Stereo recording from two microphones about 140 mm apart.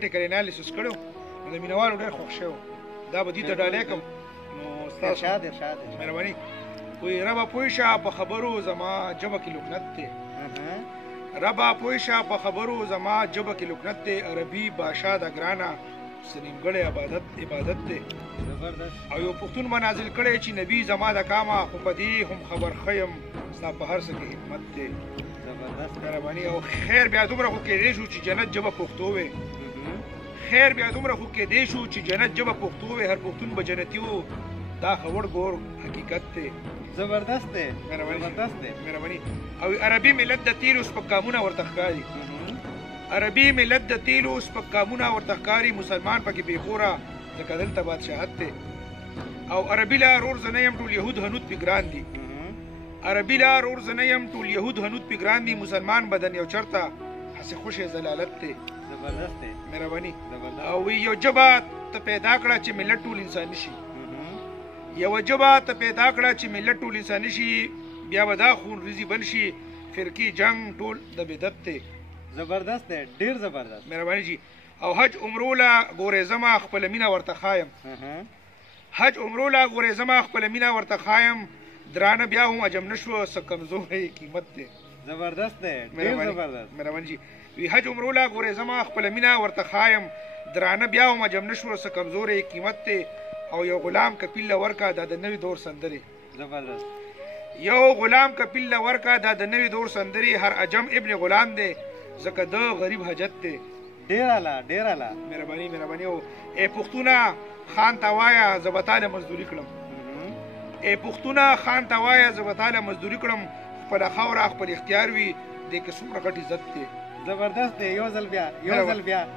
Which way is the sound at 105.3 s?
10° right (ahead or behind).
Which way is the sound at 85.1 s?
15° left (ahead or behind).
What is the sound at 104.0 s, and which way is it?
A man's voice, 15° left (ahead or behind).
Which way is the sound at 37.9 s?
10° right (ahead or behind).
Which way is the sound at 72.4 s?
20° left (ahead or behind).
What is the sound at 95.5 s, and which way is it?
A man's voice, 10° right (ahead or behind).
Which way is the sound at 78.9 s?
10° right (ahead or behind).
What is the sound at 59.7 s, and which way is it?
A man's voice, 10° right (ahead or behind).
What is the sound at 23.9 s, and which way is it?
A man's voice, 10° right (ahead or behind).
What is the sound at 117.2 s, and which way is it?
A man's voice, 10° left (ahead or behind).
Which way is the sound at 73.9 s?
10° right (ahead or behind).